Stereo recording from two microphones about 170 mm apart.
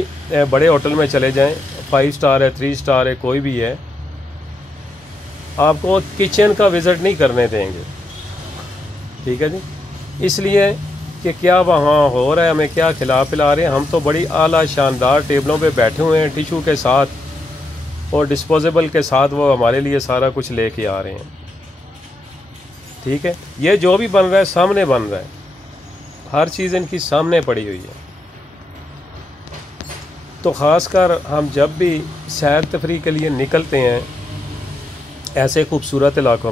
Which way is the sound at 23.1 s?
Centre (ahead or behind).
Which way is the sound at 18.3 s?
5° left (ahead or behind).